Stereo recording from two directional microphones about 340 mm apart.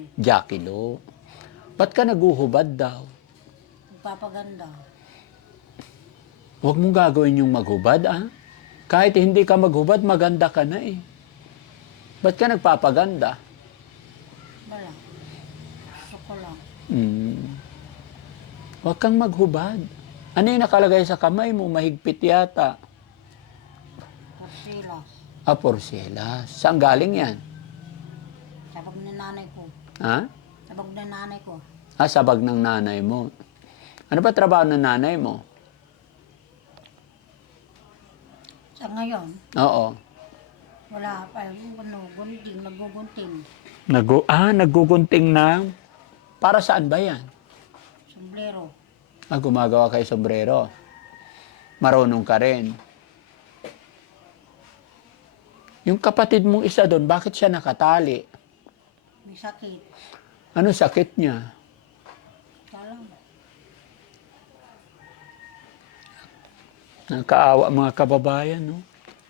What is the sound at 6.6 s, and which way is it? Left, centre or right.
A man's voice, left.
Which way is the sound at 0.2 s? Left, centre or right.
Left.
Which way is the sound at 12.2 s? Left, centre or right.
Left.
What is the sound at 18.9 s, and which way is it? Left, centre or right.
A man's voice, left.